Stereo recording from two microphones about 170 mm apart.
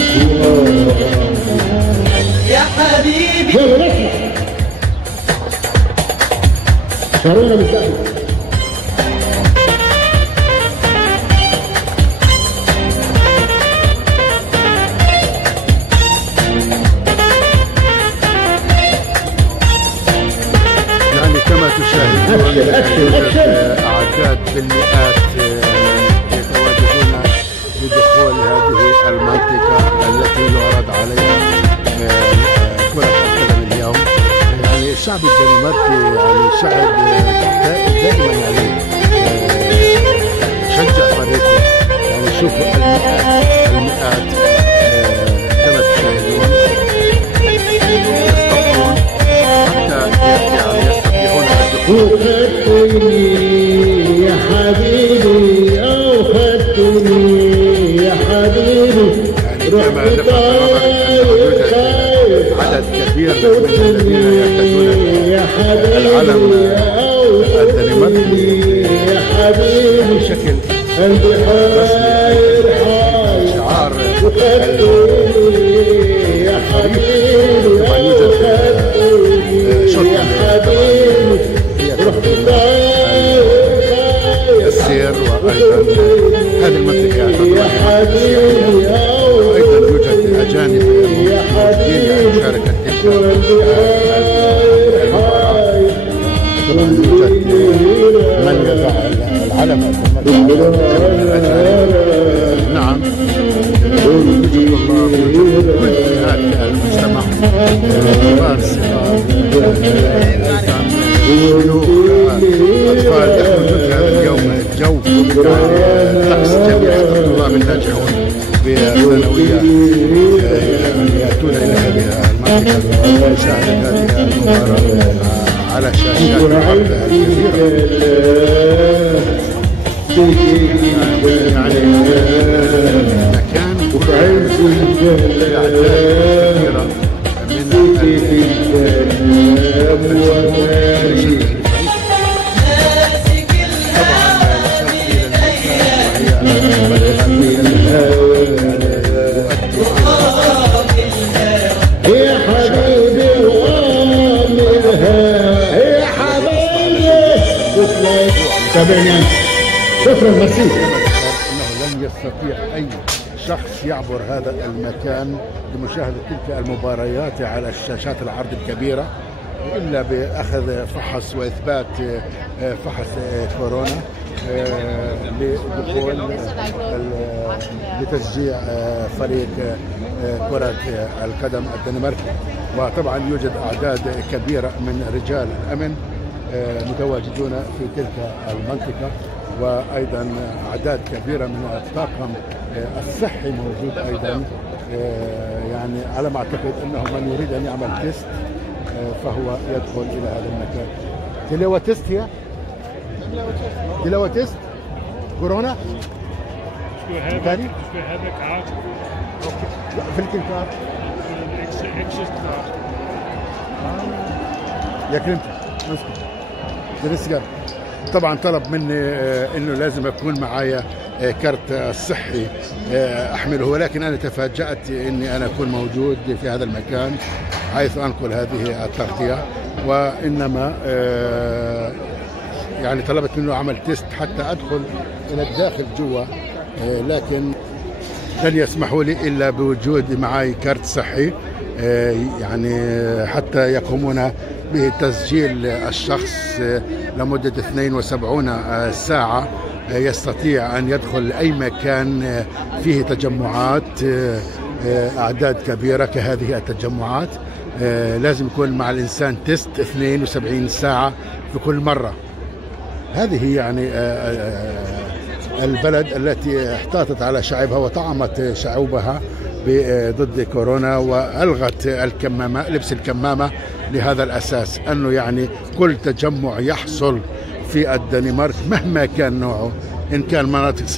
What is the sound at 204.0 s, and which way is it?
Speech, 20° left (ahead or behind).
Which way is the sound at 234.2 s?
Centre (ahead or behind).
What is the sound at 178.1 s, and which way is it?
A man's voice, 25° left (ahead or behind).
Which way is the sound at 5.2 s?
50° right (ahead or behind).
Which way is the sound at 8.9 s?
50° right (ahead or behind).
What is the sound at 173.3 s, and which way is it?
A man's voice, 15° left (ahead or behind).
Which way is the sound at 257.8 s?
10° right (ahead or behind).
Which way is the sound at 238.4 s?
10° left (ahead or behind).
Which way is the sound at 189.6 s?
15° left (ahead or behind).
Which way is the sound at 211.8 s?
45° right (ahead or behind).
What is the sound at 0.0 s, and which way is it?
Music, 50° right (ahead or behind).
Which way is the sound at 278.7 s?
5° right (ahead or behind).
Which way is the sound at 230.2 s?
15° left (ahead or behind).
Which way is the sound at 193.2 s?
10° left (ahead or behind).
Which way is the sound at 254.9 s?
20° right (ahead or behind).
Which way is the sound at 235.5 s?
30° left (ahead or behind).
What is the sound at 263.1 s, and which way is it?
A man's voice, 20° right (ahead or behind).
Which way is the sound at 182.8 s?
10° left (ahead or behind).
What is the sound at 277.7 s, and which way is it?
A man's voice, 15° right (ahead or behind).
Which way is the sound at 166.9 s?
15° left (ahead or behind).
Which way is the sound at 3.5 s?
45° right (ahead or behind).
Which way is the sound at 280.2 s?
Centre (ahead or behind).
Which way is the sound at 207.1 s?
55° right (ahead or behind).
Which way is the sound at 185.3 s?
5° left (ahead or behind).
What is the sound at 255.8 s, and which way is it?
A man's voice, centre (ahead or behind).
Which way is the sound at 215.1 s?
10° left (ahead or behind).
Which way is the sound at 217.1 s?
15° left (ahead or behind).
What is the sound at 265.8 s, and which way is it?
A man's voice, 20° right (ahead or behind).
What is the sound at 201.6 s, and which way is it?
Speech, 5° left (ahead or behind).